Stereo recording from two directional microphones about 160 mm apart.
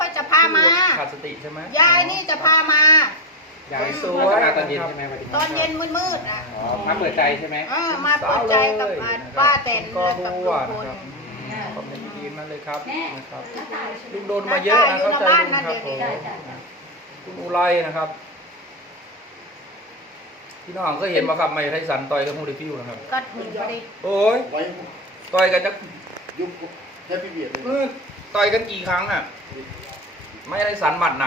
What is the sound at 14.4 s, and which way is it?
A man's voice, 20° left (ahead or behind).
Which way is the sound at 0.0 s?
20° left (ahead or behind).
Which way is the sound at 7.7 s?
20° left (ahead or behind).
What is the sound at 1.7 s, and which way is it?
A child's voice, 20° left (ahead or behind).